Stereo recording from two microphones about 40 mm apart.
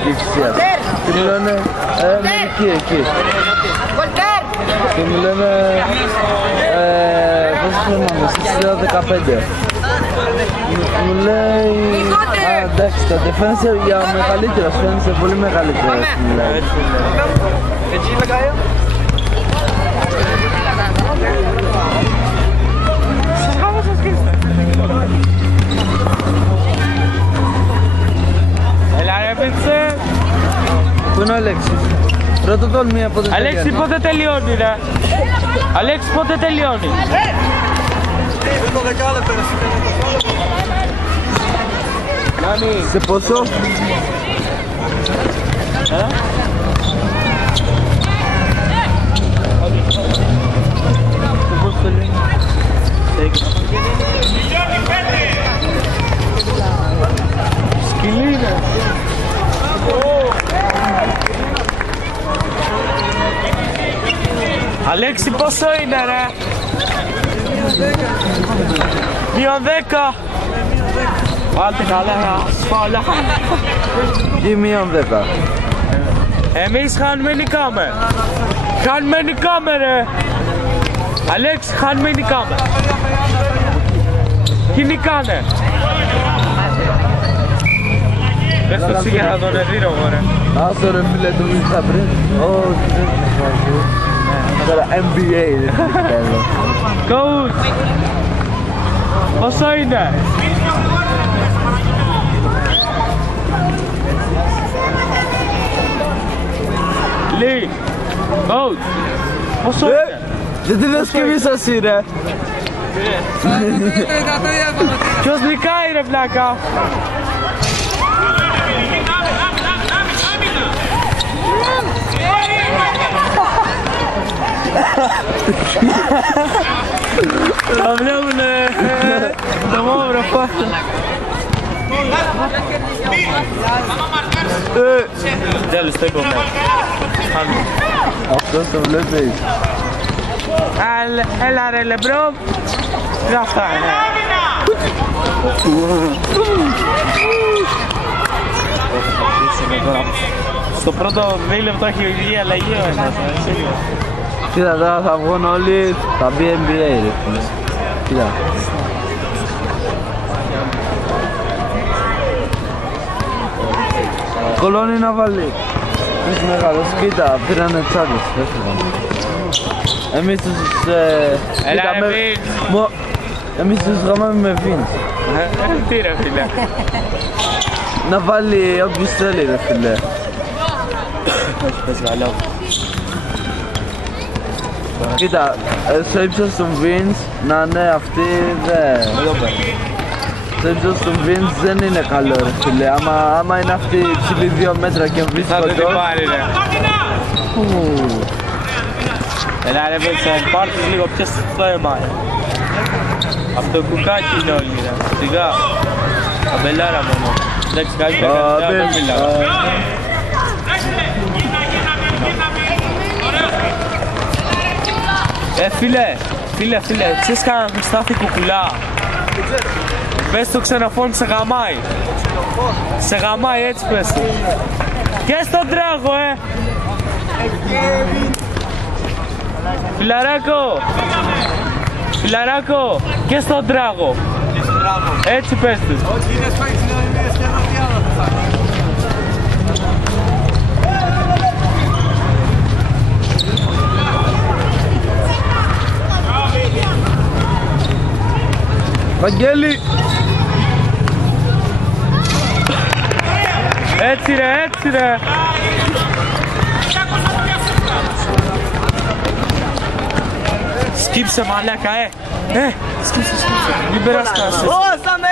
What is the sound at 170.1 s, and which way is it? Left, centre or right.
Speech, centre.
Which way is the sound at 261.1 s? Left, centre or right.
Right.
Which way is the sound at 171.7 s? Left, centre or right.
Right.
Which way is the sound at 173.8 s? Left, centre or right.
Right.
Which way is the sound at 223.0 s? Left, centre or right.
Right.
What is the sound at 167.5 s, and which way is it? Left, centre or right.
Speech, right.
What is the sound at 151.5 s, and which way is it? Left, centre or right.
Speech, right.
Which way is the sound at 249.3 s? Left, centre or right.
Centre.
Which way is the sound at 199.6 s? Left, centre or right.
Right.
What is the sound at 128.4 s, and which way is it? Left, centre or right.
Speech, right.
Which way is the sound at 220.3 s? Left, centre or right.
Right.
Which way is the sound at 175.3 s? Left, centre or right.
Right.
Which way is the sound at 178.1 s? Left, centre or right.
Right.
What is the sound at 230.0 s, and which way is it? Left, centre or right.
Speech, right.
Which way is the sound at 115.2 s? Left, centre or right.
Right.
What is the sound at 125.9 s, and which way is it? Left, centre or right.
Speech, right.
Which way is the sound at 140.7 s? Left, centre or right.
Right.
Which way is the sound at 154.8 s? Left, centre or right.
Right.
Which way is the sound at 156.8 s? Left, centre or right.
Right.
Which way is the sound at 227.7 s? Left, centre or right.
Left.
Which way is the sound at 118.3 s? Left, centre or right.
Right.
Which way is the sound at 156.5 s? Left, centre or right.
Right.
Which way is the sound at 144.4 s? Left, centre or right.
Centre.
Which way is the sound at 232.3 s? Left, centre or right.
Right.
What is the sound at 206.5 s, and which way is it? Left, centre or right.
Speech, right.